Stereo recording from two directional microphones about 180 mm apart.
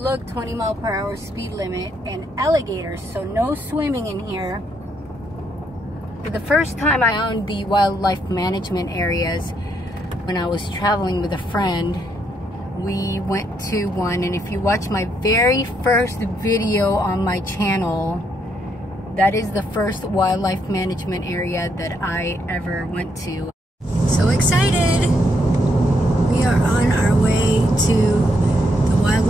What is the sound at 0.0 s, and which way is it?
A woman's voice, 15° right (ahead or behind).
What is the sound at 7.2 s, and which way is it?
Speech, 25° left (ahead or behind).